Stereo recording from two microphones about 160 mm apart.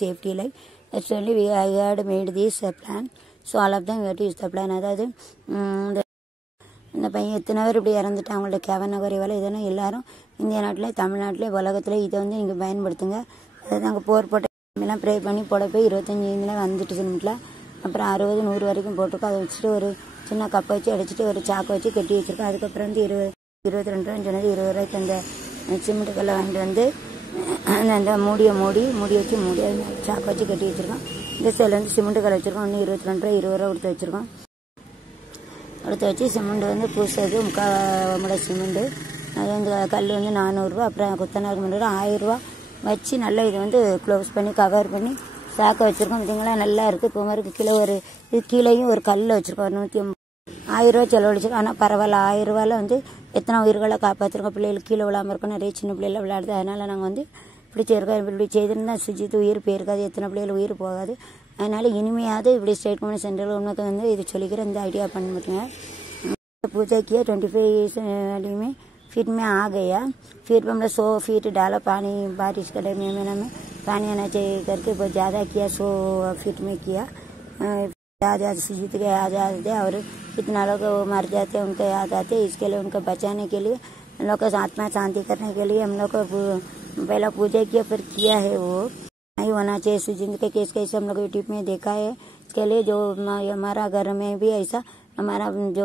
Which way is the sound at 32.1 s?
10° right (ahead or behind).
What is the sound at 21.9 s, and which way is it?
A woman's voice, 15° right (ahead or behind).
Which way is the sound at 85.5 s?
15° right (ahead or behind).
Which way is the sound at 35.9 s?
Centre (ahead or behind).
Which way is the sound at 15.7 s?
5° left (ahead or behind).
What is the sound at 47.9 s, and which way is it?
Speech, 40° left (ahead or behind).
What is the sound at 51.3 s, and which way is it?
A woman's voice, centre (ahead or behind).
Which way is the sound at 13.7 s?
15° right (ahead or behind).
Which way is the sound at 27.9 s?
5° right (ahead or behind).